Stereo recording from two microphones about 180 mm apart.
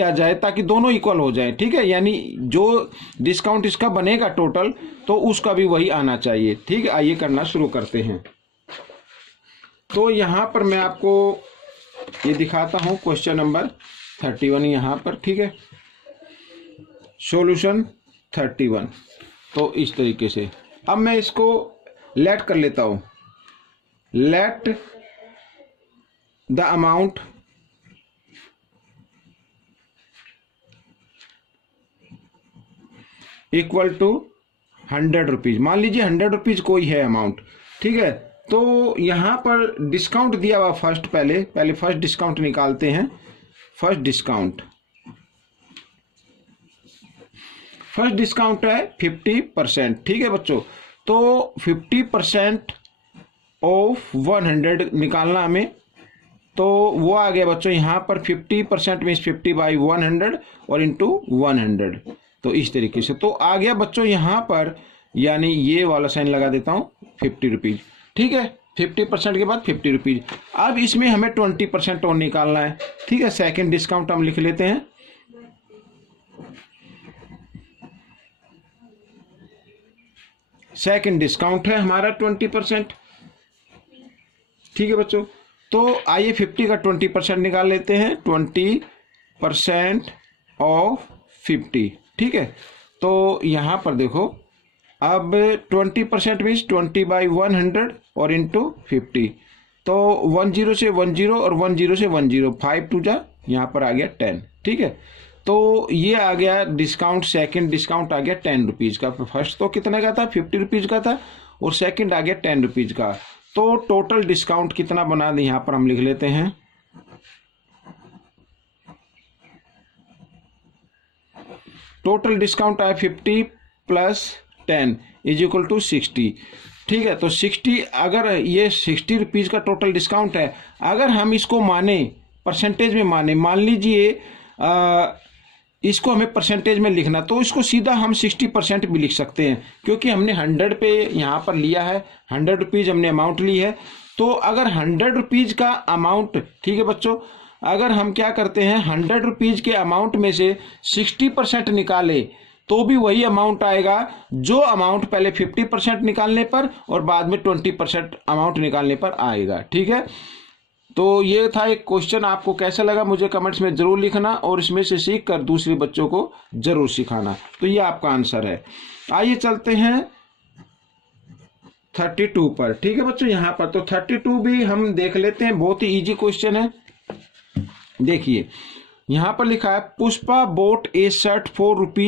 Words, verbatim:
आ जाए ताकि दोनों इक्वल हो जाए, ठीक है। यानी जो डिस्काउंट इसका बनेगा टोटल तो उसका भी वही आना चाहिए, ठीक है। आइए करना शुरू करते हैं। तो यहाँ पर मैं आपको ये दिखाता हूँ क्वेश्चन नंबर थर्टी वन यहाँ पर, ठीक है। Solution thirty one. तो इस तरीके से अब मैं इसको लेट कर लेता हूँ। Let the amount equal two hundred rupees. मान लीजिए हंड्रेड रुपीज कोई है अमाउंट, ठीक है। तो यहाँ पर डिस्काउंट दिया हुआ फर्स्ट, पहले पहले फर्स्ट डिस्काउंट निकालते हैं। फर्स्ट डिस्काउंट फर्स्ट डिस्काउंट है फिफ्टी परसेंट, ठीक है बच्चों। तो fifty percent of one hundred निकालना हमें, तो वो आ गया बच्चों यहाँ पर fifty percent means fifty by one hundred और इंटू वन हंड्रेड। तो इस तरीके से तो आ गया बच्चों यहाँ पर, यानी ये वाला साइन लगा देता हूँ फिफ्टी रुपीज, ठीक है। फिफ्टी परसेंट के बाद फिफ्टी रुपीज। अब इसमें हमें ट्वेंटी परसेंट और निकालना है, ठीक है। सेकेंड डिस्काउंट हम लिख लेते हैं। सेकेंड डिस्काउंट है हमारा ट्वेंटी परसेंट, ठीक है बच्चों। तो आइए फिफ्टी का ट्वेंटी परसेंट निकाल लेते हैं। ट्वेंटी परसेंट ऑफ फिफ्टी, ठीक है। तो यहाँ पर देखो, अब twenty percent means twenty by one hundred और इंटू फिफ्टी। तो वन जीरो से वन जीरो और वन जीरो से वन जीरो, फाइव टू जा यहाँ पर आ गया टेन, ठीक है। तो ये आ गया डिस्काउंट, सेकंड डिस्काउंट आ गया टेन रुपीज़ का। फर्स्ट तो कितने का था, फिफ्टी रुपीज़ का था, और सेकंड आ गया टेन रुपीज़ का। तो टोटल डिस्काउंट कितना बना दें यहाँ पर हम लिख लेते हैं। टोटल डिस्काउंट आया fifty plus ten is equal to sixty, ठीक है। तो सिक्सटी, अगर ये सिक्सटी रुपीज़ का टोटल डिस्काउंट है, अगर हम इसको माने परसेंटेज में माने, मान लीजिए इसको हमें परसेंटेज में लिखना, तो इसको सीधा हम सिक्सटी परसेंट भी लिख सकते हैं, क्योंकि हमने हंड्रेड पे यहाँ पर लिया है, हंड्रेड रुपीज़ हमने अमाउंट ली है। तो अगर हंड्रेड रुपीज़ का अमाउंट, ठीक है बच्चों, अगर हम क्या करते हैं हंड्रेड रुपीज़ के अमाउंट में से सिक्सटी परसेंट निकाले तो भी वही अमाउंट आएगा जो अमाउंट पहले फिफ्टी परसेंट निकालने पर और बाद में ट्वेंटी परसेंट अमाउंट निकालने पर आएगा, ठीक है। तो ये था एक क्वेश्चन, आपको कैसा लगा मुझे कमेंट्स में ज़रूर लिखना, और इसमें से सीख कर दूसरे बच्चों को ज़रूर सिखाना। तो ये आपका आंसर है। आइए चलते हैं थर्टी टू पर, ठीक है बच्चों। यहाँ पर तो थर्टी टू भी हम देख लेते हैं, बहुत ही इजी क्वेश्चन है। देखिए यहाँ पर लिखा है, Pushpa boat A shirt for rupees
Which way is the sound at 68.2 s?
35° right (ahead or behind).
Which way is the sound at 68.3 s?
35° right (ahead or behind).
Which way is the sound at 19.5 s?
35° right (ahead or behind).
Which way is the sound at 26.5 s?
50° right (ahead or behind).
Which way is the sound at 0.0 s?
40° right (ahead or behind).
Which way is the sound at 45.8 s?
55° right (ahead or behind).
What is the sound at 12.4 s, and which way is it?
Speech, 45° right (ahead or behind).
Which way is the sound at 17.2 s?
50° right (ahead or behind).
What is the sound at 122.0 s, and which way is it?
Speech, 45° right (ahead or behind).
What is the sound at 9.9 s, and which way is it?
Speech, 50° right (ahead or behind).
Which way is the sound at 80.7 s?
45° right (ahead or behind).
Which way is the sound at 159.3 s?
35° right (ahead or behind).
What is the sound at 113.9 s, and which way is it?
Speech, 45° right (ahead or behind).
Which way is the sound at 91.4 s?
45° right (ahead or behind).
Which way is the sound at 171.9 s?
50° right (ahead or behind).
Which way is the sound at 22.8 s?
55° right (ahead or behind).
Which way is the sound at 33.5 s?
50° right (ahead or behind).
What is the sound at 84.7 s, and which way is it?
Speech, 55° right (ahead or behind).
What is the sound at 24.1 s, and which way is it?
Speech, 50° right (ahead or behind).